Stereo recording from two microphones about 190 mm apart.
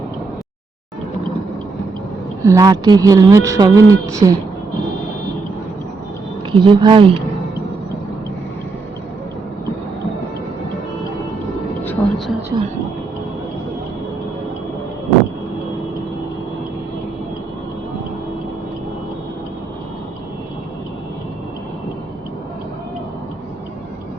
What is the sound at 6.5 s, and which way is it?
Speech, 25° right (ahead or behind).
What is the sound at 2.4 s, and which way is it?
Speech, 15° right (ahead or behind).